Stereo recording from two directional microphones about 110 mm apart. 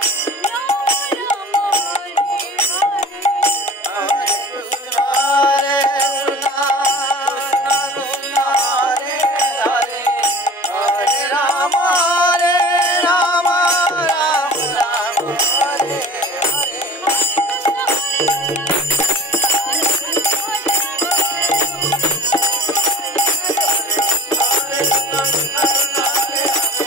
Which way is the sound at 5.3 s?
45° left (ahead or behind).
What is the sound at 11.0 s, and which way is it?
Music, 15° right (ahead or behind).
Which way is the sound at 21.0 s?
90° left.